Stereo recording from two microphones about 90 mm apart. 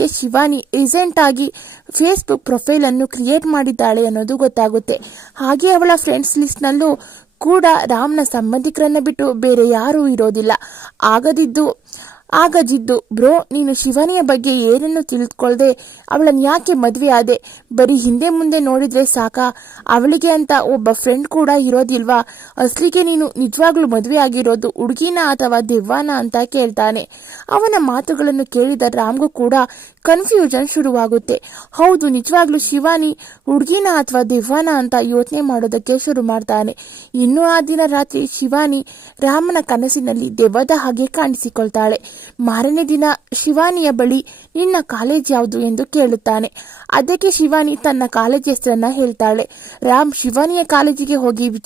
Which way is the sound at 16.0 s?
15° left (ahead or behind).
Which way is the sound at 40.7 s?
25° left (ahead or behind).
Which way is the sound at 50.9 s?
15° right (ahead or behind).